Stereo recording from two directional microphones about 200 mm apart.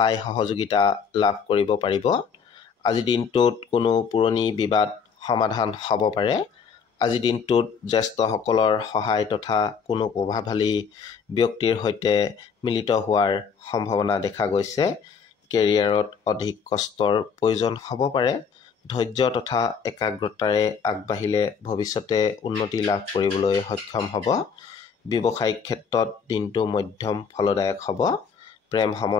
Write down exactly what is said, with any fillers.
সহায় সহযোগিতা লাভ কৰিব পাৰিব। আজি দিনটোত কোনো পুৰণি বিবাদ সমাধান হ'ব পাৰে। আজি দিনটোত জ্যেষ্ঠসকলৰ সহায় তথা কোনো প্ৰভাৱশালী ব্যক্তিৰ সৈতে মিলিত হোৱাৰ সম্ভাৱনা দেখা গৈছে। কেৰিয়াৰত অধিক কষ্টৰ প্ৰয়োজন হ'ব পাৰে। ধৈৰ্য তথা একাগ্ৰতাৰে আগবাঢ়িলে ভৱিষ্যতে উন্নতি লাভ কৰিবলৈ সক্ষম হ'ব। ব্যৱসায়িক ক্ষেত্ৰত দিনটো মধ্যম ফলদায়ক হ'ব। প্ৰেম সম্বন্ধ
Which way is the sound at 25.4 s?
20° left (ahead or behind).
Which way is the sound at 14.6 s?
15° left (ahead or behind).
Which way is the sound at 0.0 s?
25° left (ahead or behind).